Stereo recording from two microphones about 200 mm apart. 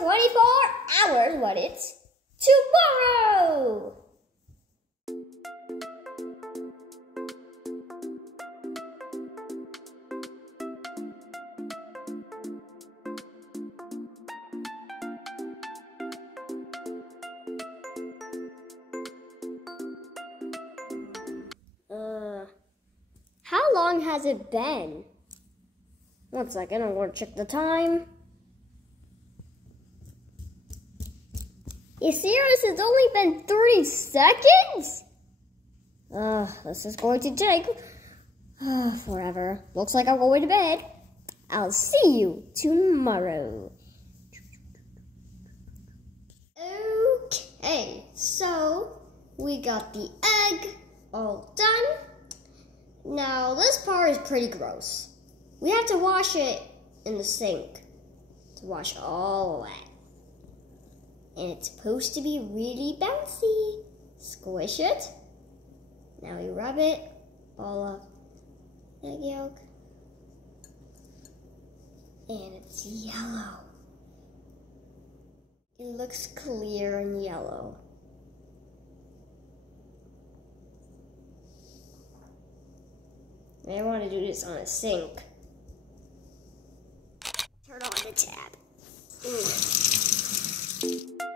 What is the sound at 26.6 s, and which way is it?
A child's voice, 15° right (ahead or behind).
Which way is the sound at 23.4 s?
Centre (ahead or behind).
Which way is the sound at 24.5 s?
25° right (ahead or behind).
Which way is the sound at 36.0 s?
15° right (ahead or behind).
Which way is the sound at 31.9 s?
5° right (ahead or behind).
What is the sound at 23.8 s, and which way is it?
A child's voice, 5° right (ahead or behind).